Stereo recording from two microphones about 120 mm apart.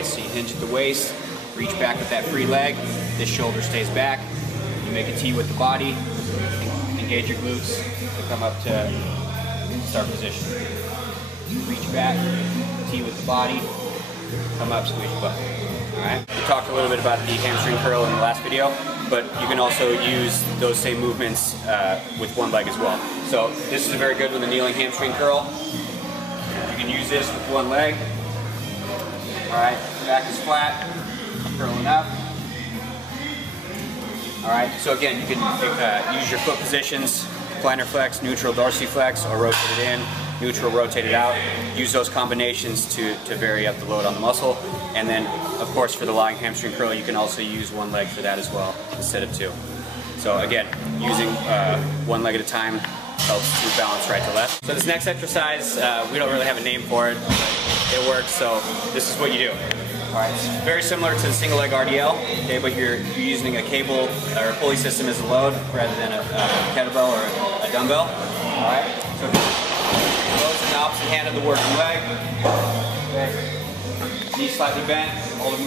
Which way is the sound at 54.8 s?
5° right (ahead or behind).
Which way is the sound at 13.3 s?
15° right (ahead or behind).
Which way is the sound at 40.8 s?
15° right (ahead or behind).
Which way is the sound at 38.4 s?
30° right (ahead or behind).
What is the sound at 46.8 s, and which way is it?
Speech, 35° right (ahead or behind).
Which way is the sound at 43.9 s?
20° right (ahead or behind).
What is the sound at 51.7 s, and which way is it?
Speech, 20° right (ahead or behind).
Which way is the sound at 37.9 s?
10° right (ahead or behind).